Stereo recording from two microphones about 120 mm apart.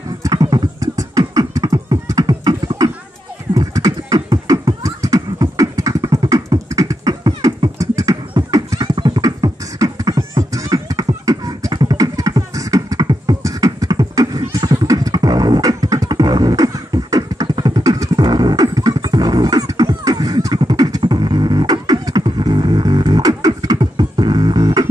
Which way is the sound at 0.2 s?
35° right (ahead or behind).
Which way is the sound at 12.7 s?
30° right (ahead or behind).